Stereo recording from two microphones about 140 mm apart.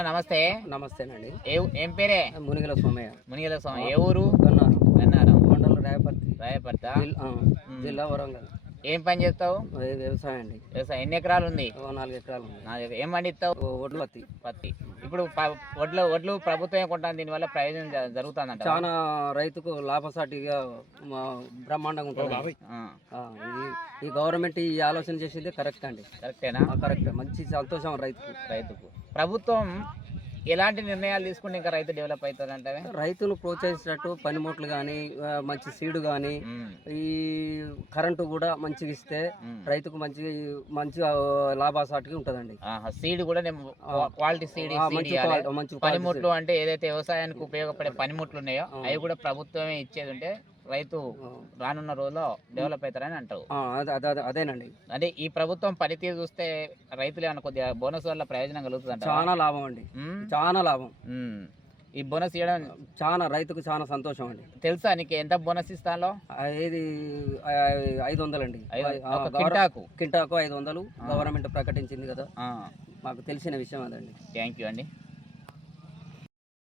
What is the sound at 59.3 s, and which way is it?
Speech, 15° left (ahead or behind).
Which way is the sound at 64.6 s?
10° right (ahead or behind).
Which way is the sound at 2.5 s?
15° left (ahead or behind).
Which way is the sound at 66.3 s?
20° left (ahead or behind).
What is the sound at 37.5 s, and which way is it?
Speech, 20° left (ahead or behind).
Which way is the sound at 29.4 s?
10° right (ahead or behind).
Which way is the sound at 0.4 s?
15° left (ahead or behind).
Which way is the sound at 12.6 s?
15° right (ahead or behind).